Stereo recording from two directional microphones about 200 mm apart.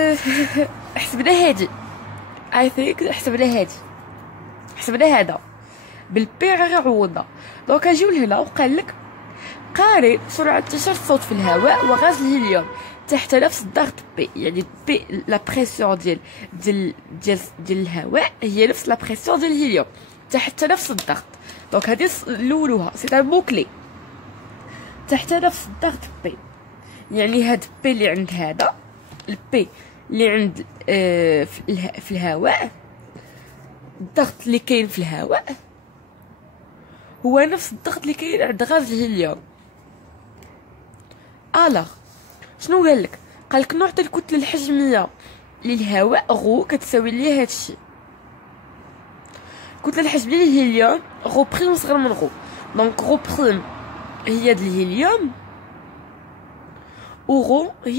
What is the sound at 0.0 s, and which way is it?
A woman's voice, 50° left (ahead or behind).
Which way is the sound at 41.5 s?
50° left (ahead or behind).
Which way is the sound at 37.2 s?
45° left (ahead or behind).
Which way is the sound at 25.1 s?
40° left (ahead or behind).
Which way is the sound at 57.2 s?
50° left (ahead or behind).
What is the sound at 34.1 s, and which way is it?
Speech, 50° left (ahead or behind).